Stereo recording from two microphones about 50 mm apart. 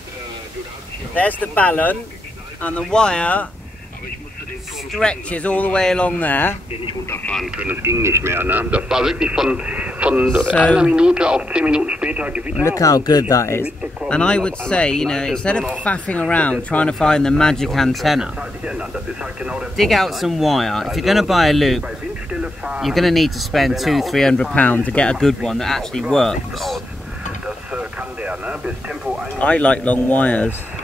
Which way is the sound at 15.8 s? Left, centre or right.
Left.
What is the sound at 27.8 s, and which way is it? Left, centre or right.
Radio, right.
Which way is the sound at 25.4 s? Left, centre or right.
Centre.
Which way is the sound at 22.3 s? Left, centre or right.
Centre.